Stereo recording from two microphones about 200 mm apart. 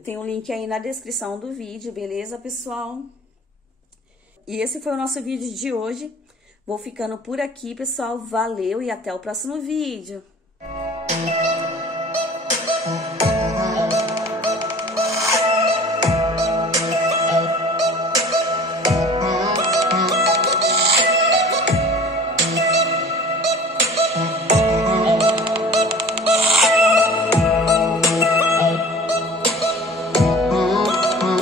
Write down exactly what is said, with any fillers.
Tem um link aí na descrição do vídeo, beleza, pessoal? E esse foi o nosso vídeo de hoje. Vou ficando por aqui, pessoal. Valeu e até o próximo vídeo.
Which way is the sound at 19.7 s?
15° right (ahead or behind).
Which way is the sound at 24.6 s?
30° right (ahead or behind).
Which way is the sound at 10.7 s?
30° right (ahead or behind).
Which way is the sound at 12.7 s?
15° right (ahead or behind).